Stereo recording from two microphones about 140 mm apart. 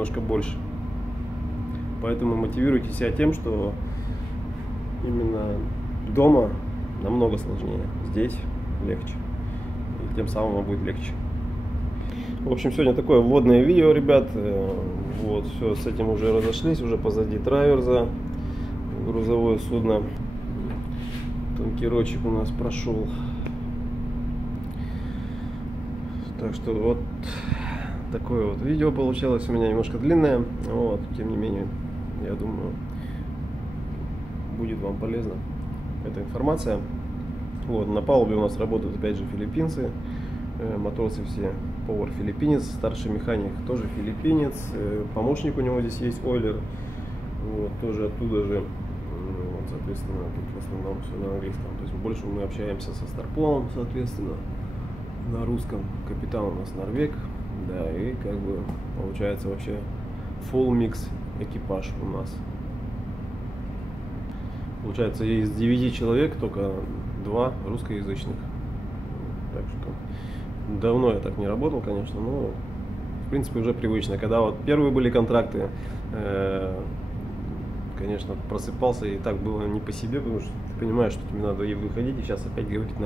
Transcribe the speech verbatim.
немножко больше. Поэтому мотивируйте себя тем, что именно дома намного сложнее, здесь легче. И тем самым вам будет легче. В общем, сегодня такое вводное видео, ребят. Вот, все, с этим уже разошлись, уже позади траверза, грузовое судно. Танкерочек у нас прошел. Так что вот такое вот видео получилось у меня, немножко длинное. Вот, тем не менее, я думаю, будет вам полезна эта информация. Вот, на палубе у нас работают опять же филиппинцы. Матросы все, повар филиппинец, старший механик тоже филиппинец, помощник у него здесь есть Ойлер, вот, тоже оттуда же, вот, соответственно, тут в основном все на английском, то есть больше мы общаемся со Старпломом, соответственно, на русском. Капитан у нас норвег, да, и как бы получается вообще full mix экипаж у нас. Получается, из девяти человек только два русскоязычных. Так что давно я так не работал, конечно, но в принципе уже привычно. Когда вот первые были контракты, э, конечно, просыпался и так было не по себе, потому что ты понимаешь, что тебе надо выходить, и сейчас опять говорить на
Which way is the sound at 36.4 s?
5° right (ahead or behind).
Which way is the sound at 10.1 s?
10° left (ahead or behind).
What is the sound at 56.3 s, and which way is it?
Speech, centre (ahead or behind).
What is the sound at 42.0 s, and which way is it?
Speech, centre (ahead or behind).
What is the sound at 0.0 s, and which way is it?
Speech, 10° left (ahead or behind).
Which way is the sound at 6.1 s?
15° left (ahead or behind).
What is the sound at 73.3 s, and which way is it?
Speech, 5° right (ahead or behind).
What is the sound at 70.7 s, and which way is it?
Speech, 5° right (ahead or behind).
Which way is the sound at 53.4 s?
5° left (ahead or behind).